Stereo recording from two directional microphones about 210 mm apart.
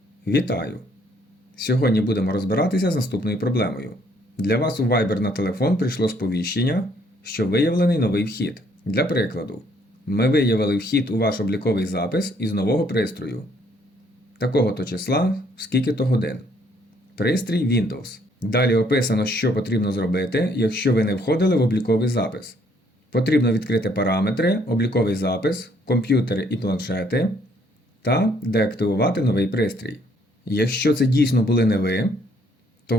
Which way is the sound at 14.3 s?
50° left (ahead or behind).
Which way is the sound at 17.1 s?
50° left (ahead or behind).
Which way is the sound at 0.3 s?
50° left (ahead or behind).